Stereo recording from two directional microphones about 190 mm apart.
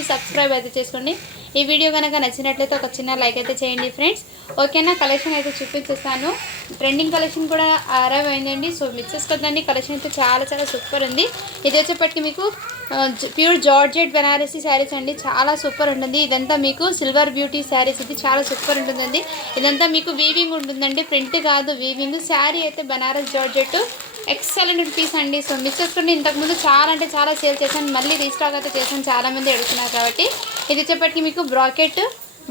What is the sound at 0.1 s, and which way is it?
A woman's voice, 25° left (ahead or behind).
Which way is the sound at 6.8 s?
30° left (ahead or behind).